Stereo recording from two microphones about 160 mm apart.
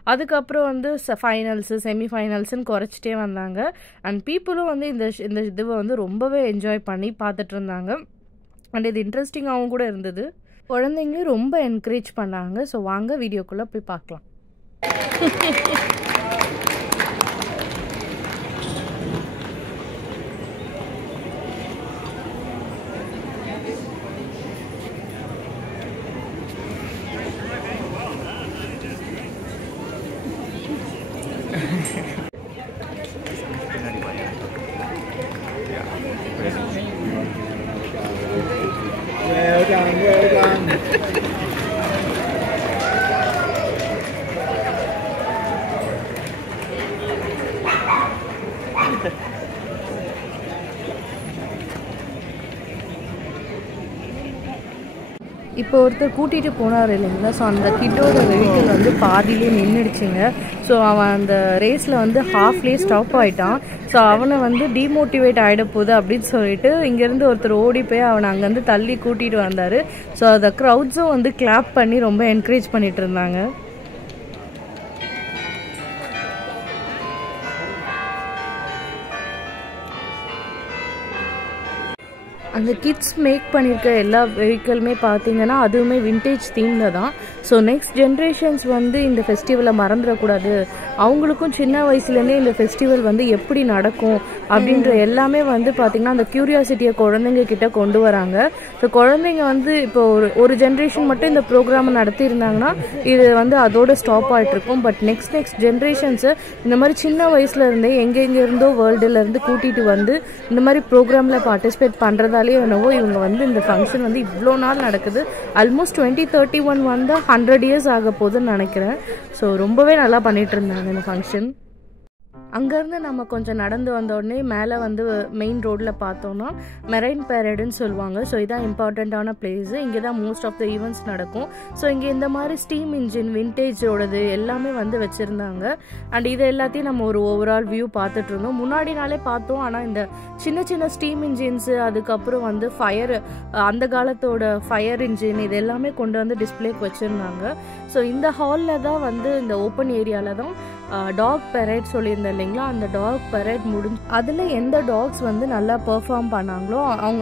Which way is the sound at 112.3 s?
15° left (ahead or behind).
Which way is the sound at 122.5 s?
10° left (ahead or behind).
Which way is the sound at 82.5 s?
15° left (ahead or behind).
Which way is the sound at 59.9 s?
15° left (ahead or behind).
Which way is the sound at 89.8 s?
15° left (ahead or behind).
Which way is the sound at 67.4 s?
10° left (ahead or behind).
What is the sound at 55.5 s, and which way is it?
Speech, 15° left (ahead or behind).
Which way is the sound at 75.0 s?
85° right.